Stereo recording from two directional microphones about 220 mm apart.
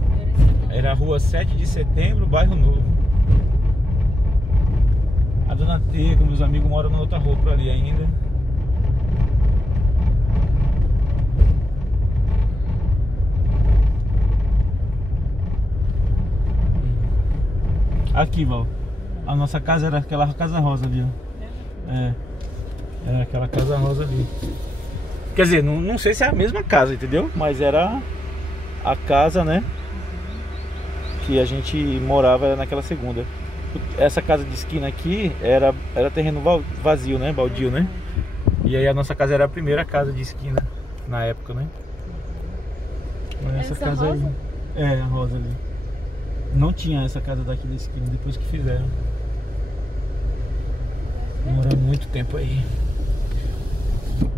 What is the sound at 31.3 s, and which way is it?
Speech, 10° right (ahead or behind).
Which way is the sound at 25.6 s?
5° right (ahead or behind).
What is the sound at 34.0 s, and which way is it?
Speech, 5° right (ahead or behind).